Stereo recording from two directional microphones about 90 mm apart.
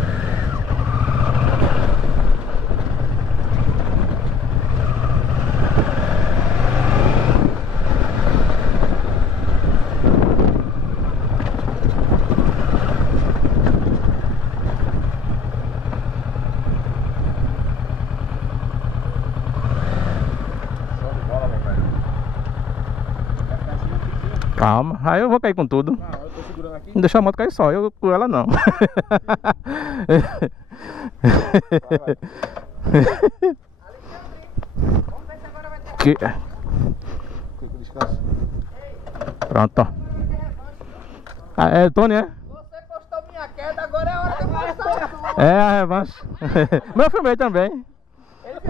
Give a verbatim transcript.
Calma, aí eu vou cair com tudo. Ah, eu tô segurando aqui. Não deixa a moto cair só, eu com ela não. Que... Pronto. Ah, é Tony, é? Você postou minha queda, agora é a hora que eu postar. É a revanche. Meu filmei também.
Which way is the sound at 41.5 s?
10° right (ahead or behind).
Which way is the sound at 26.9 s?
5° right (ahead or behind).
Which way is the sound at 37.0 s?
10° right (ahead or behind).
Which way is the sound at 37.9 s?
40° right (ahead or behind).